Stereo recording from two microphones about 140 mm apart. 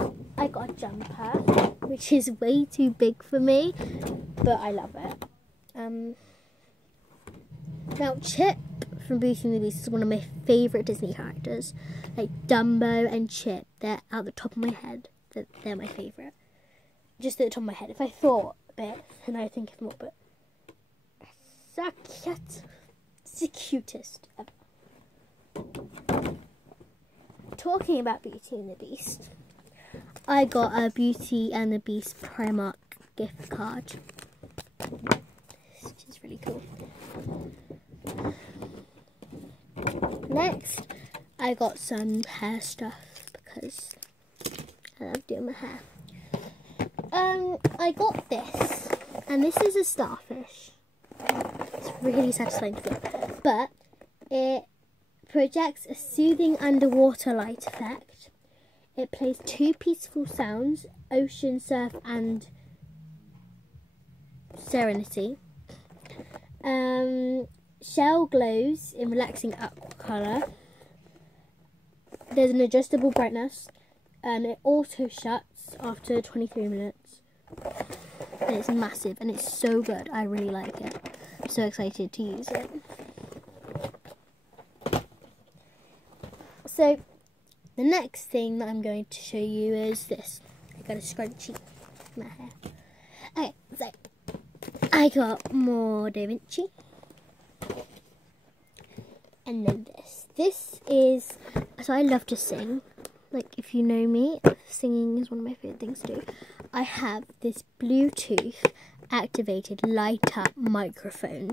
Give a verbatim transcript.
I got a jumper, which is way too big for me, but I love it. Um, now, Chip from Beauty and the Beast is one of my favourite Disney characters. Like Dumbo and Chip, they're out the top of my head. They're, they're my favourite. Just at the top of my head. If I thought a bit, and I think of more, but so cute. It's the cutest ever. Talking about Beauty and the Beast, I got a Beauty and the Beast Primark gift card, which is really cool. Next, I got some hair stuff because I love doing my hair. Um, I got this, and this is a starfish. It's really satisfying to get, but it projects a soothing underwater light effect. It plays two peaceful sounds, ocean surf and serenity. Um, shell glows in relaxing aqua colour. There's an adjustable brightness, and it auto shuts after twenty-three minutes. And it's massive, and it's so good. I really like it. I'm so excited to use it. So, the next thing that I'm going to show you is this. I got a scrunchie in my hair. Okay, so I got more Da Vinci. And then this. This is, so I love to sing. Like, if you know me, singing is one of my favourite things to do. I have this Bluetooth activated light up microphone.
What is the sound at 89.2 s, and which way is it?
Speech, centre (ahead or behind).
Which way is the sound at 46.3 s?
75° left (ahead or behind).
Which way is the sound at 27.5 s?
20° left (ahead or behind).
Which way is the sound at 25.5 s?
45° left (ahead or behind).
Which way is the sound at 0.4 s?
15° left (ahead or behind).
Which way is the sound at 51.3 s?
5° left (ahead or behind).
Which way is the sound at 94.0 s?
90° left.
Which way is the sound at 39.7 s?
50° left (ahead or behind).